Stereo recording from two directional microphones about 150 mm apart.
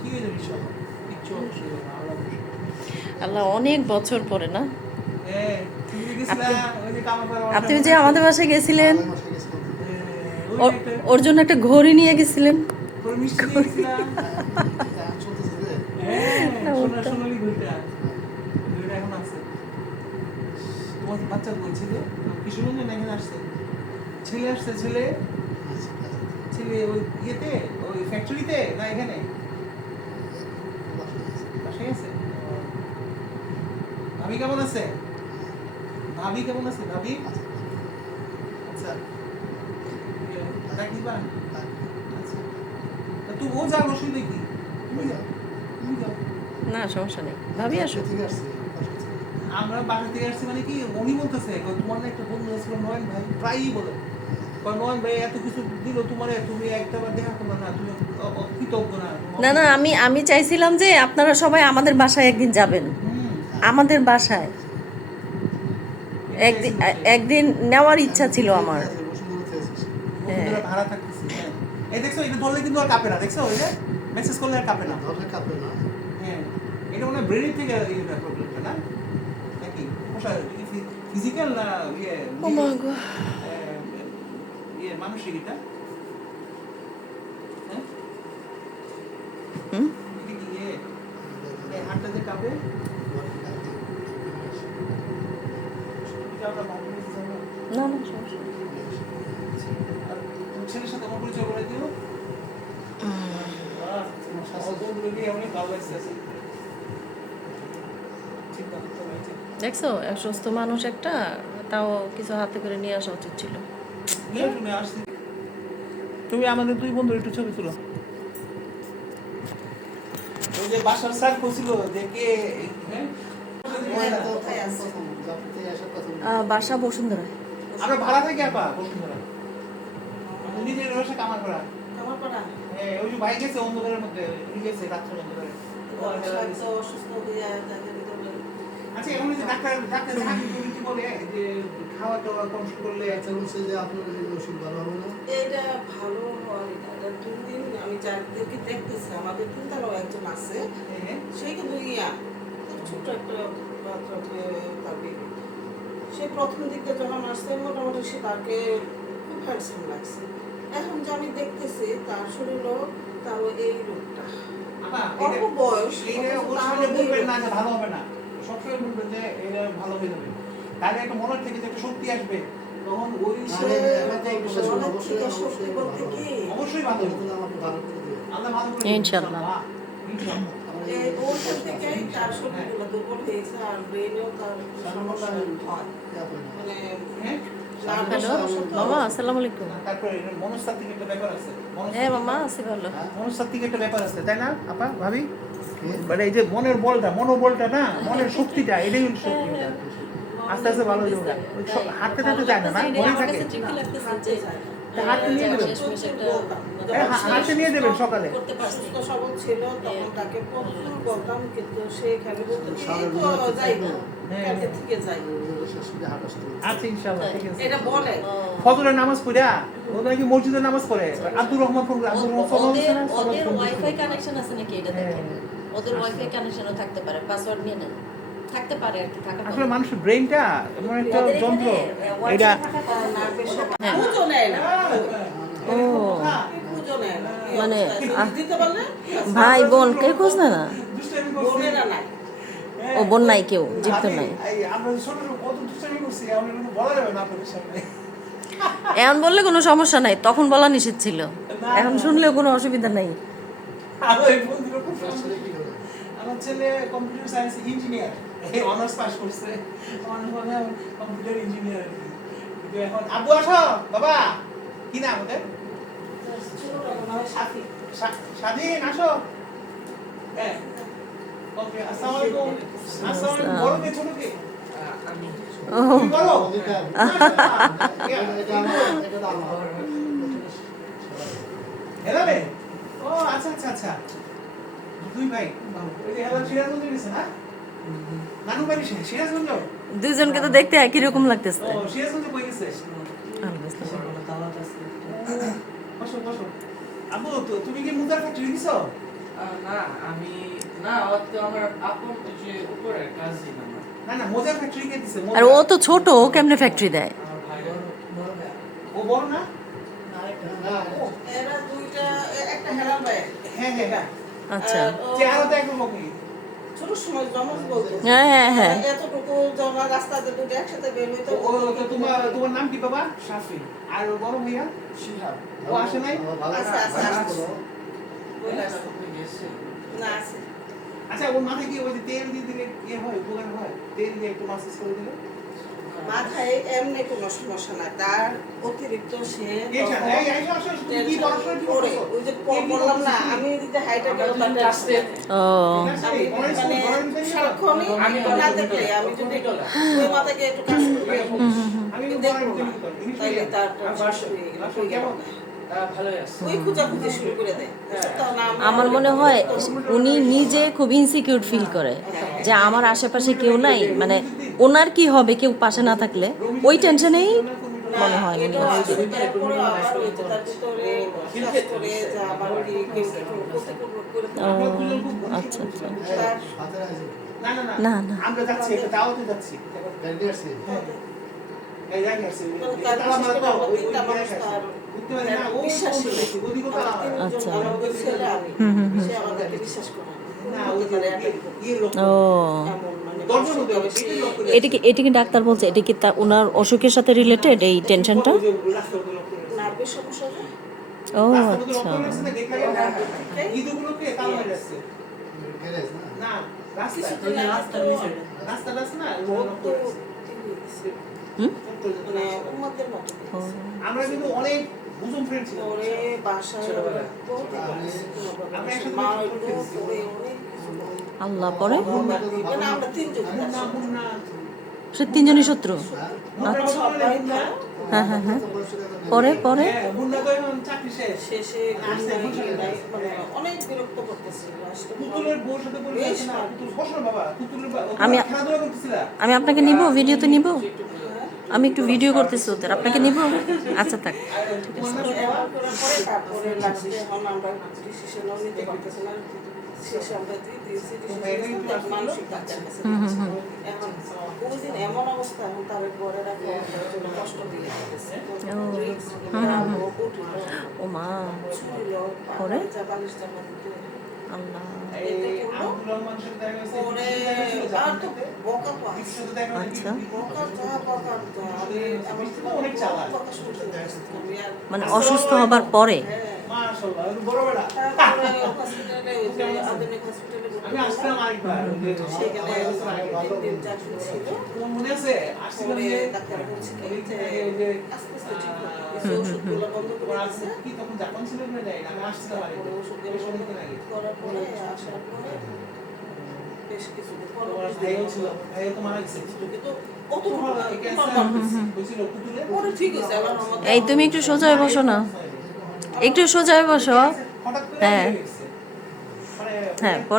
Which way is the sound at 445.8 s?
15° right (ahead or behind).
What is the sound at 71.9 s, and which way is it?
A woman's voice, 15° left (ahead or behind).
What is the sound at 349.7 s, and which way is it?
A woman's voice, 25° right (ahead or behind).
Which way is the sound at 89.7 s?
10° right (ahead or behind).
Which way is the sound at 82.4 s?
Centre (ahead or behind).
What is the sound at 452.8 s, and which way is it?
A woman's voice, 25° right (ahead or behind).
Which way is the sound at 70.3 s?
5° right (ahead or behind).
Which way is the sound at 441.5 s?
25° right (ahead or behind).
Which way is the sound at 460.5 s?
10° right (ahead or behind).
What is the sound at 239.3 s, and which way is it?
A woman's voice, 20° right (ahead or behind).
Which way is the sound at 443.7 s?
10° right (ahead or behind).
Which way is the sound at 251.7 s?
20° right (ahead or behind).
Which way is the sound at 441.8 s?
5° right (ahead or behind).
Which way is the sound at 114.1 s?
10° right (ahead or behind).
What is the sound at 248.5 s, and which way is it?
A woman's voice, 10° right (ahead or behind).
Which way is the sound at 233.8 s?
Centre (ahead or behind).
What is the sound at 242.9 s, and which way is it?
A woman's voice, 30° right (ahead or behind).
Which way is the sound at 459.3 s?
10° right (ahead or behind).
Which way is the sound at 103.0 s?
10° right (ahead or behind).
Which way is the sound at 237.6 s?
30° right (ahead or behind).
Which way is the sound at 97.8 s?
30° right (ahead or behind).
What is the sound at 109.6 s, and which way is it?
A woman's voice, 5° right (ahead or behind).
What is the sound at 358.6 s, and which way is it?
A woman's voice, 30° right (ahead or behind).